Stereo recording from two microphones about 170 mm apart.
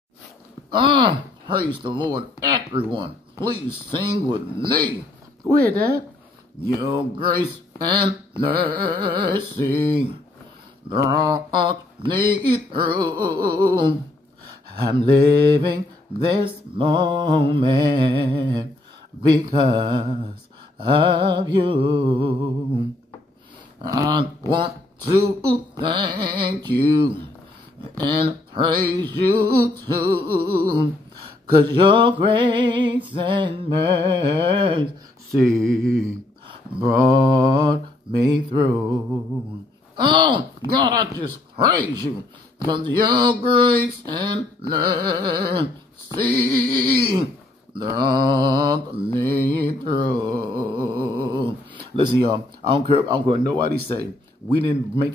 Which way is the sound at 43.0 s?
25° right (ahead or behind).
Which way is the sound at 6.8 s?
25° right (ahead or behind).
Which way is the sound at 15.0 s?
25° right (ahead or behind).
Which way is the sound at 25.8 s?
25° right (ahead or behind).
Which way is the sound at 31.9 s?
30° right (ahead or behind).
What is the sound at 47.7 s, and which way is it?
Mantra, 25° right (ahead or behind).